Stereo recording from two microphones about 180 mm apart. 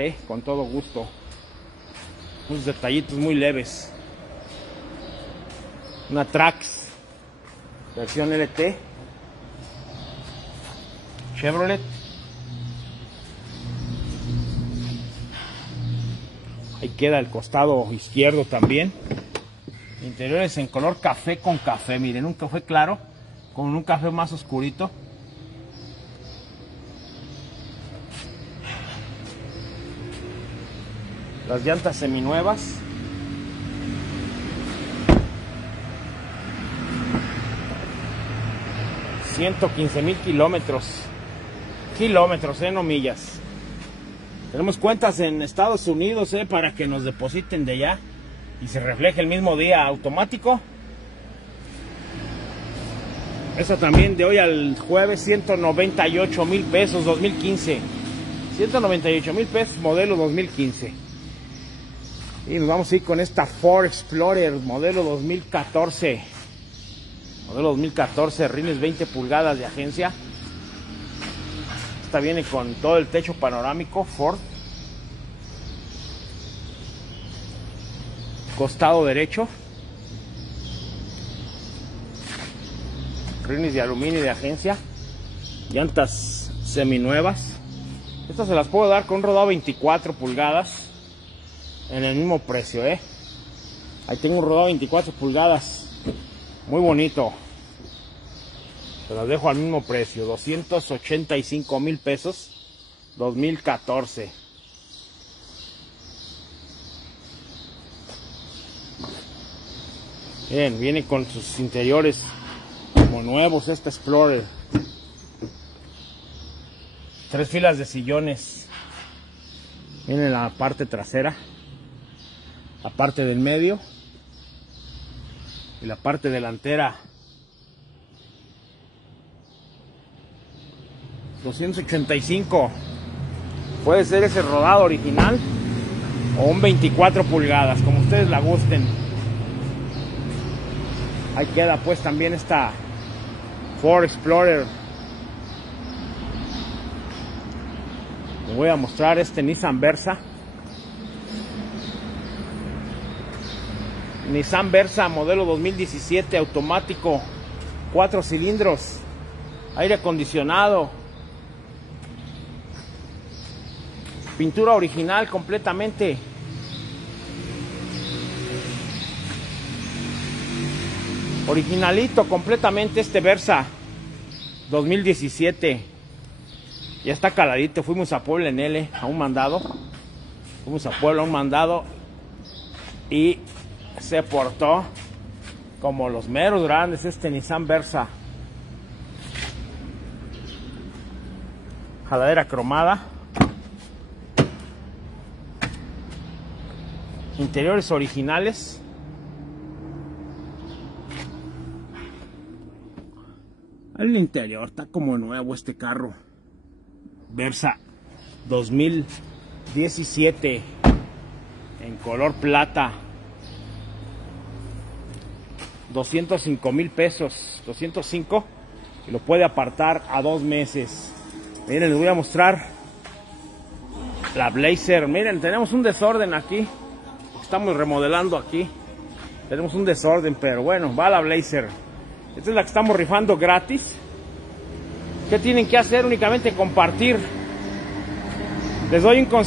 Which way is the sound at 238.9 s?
5° left (ahead or behind).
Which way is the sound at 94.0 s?
25° left (ahead or behind).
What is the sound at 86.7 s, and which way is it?
A man's voice, centre (ahead or behind).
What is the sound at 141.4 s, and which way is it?
Speech, 20° right (ahead or behind).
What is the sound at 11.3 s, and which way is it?
Speech, 5° right (ahead or behind).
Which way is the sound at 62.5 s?
15° right (ahead or behind).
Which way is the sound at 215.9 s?
10° right (ahead or behind).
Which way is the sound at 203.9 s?
20° right (ahead or behind).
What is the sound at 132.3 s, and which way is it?
Speech, centre (ahead or behind).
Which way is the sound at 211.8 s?
Centre (ahead or behind).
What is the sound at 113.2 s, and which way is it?
Speech, 35° left (ahead or behind).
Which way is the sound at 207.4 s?
45° right (ahead or behind).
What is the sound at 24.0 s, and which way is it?
Speech, centre (ahead or behind).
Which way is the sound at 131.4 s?
20° left (ahead or behind).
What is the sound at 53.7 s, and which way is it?
A man's voice, 65° right (ahead or behind).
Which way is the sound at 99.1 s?
5° left (ahead or behind).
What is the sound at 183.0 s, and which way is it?
Speech, centre (ahead or behind).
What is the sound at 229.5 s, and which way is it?
A man's voice, 10° right (ahead or behind).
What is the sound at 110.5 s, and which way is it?
Speech, centre (ahead or behind).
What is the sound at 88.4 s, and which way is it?
Speech, 5° right (ahead or behind).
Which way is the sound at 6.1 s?
10° right (ahead or behind).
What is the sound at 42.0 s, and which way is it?
Speech, centre (ahead or behind).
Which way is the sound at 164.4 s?
5° left (ahead or behind).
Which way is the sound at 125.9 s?
10° right (ahead or behind).